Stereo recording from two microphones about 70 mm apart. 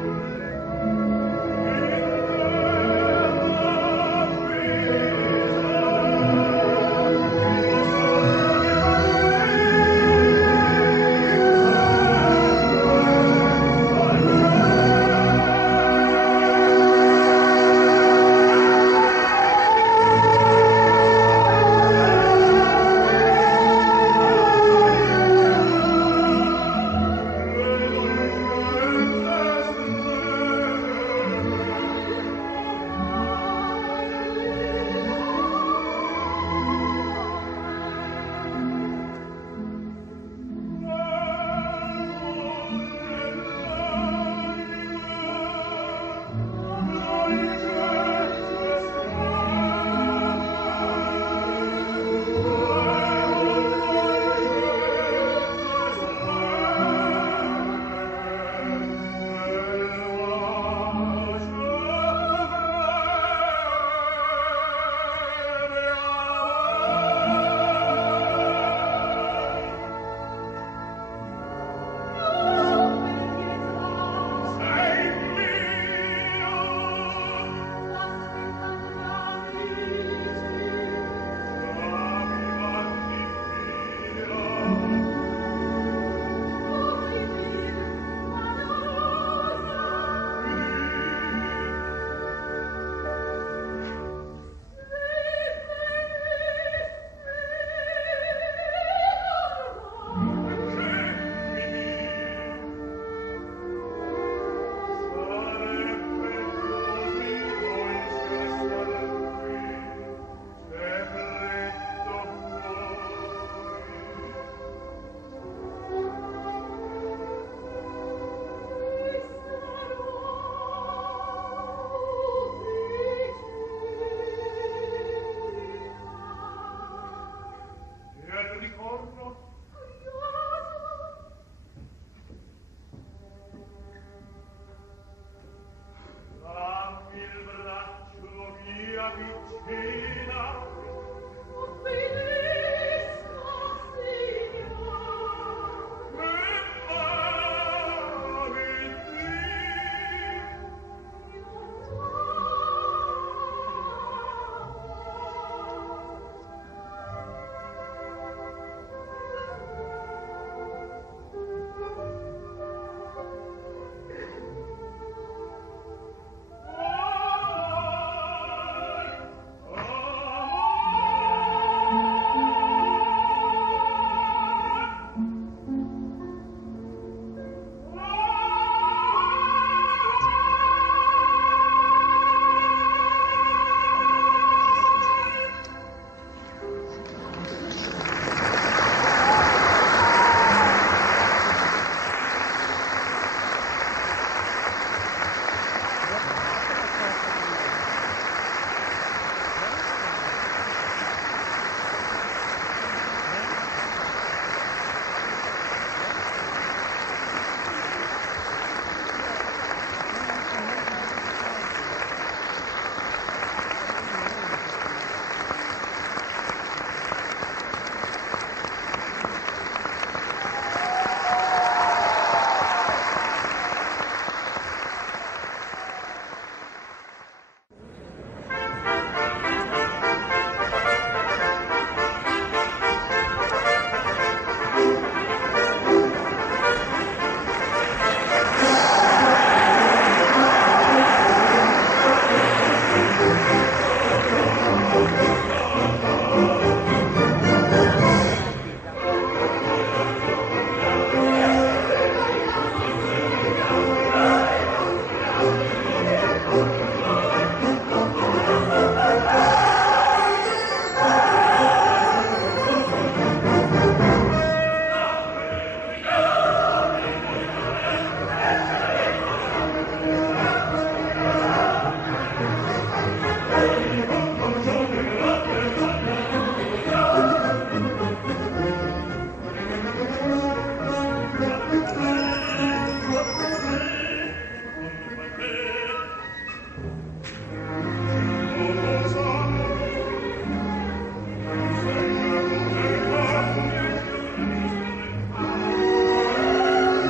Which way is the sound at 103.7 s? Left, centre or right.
Left.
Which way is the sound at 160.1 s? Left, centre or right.
Left.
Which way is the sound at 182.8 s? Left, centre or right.
Left.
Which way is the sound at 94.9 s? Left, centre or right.
Left.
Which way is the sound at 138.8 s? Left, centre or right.
Left.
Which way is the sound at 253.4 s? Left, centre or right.
Left.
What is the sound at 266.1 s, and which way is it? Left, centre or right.
Choir, left.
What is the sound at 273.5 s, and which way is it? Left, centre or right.
Music, left.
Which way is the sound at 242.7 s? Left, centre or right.
Left.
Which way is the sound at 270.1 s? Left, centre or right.
Left.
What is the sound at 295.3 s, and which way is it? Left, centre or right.
Music, left.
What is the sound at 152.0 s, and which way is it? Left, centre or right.
Music, left.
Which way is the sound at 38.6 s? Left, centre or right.
Left.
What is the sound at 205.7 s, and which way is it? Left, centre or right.
Applause, left.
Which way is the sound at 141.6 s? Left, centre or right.
Left.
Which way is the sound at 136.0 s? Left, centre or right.
Left.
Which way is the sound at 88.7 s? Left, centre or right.
Left.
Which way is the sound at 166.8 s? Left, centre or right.
Left.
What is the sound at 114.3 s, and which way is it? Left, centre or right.
Music, left.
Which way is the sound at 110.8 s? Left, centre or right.
Left.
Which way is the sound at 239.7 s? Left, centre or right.
Left.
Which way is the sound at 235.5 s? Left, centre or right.
Left.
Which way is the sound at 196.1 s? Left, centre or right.
Left.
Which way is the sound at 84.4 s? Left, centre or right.
Left.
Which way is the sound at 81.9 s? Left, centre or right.
Left.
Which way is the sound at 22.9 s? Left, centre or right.
Left.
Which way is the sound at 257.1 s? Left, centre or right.
Left.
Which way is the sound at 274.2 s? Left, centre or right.
Left.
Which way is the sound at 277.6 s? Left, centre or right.
Left.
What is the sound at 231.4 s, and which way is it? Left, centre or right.
Music, left.